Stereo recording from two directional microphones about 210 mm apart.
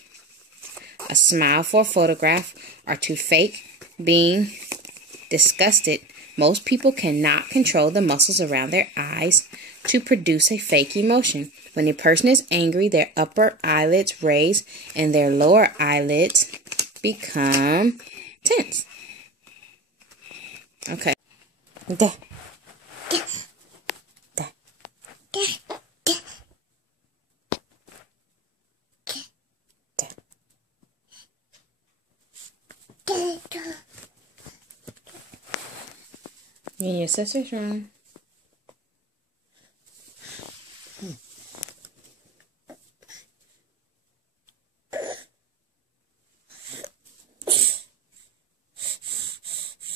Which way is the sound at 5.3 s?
60° right (ahead or behind).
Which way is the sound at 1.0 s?
50° right (ahead or behind).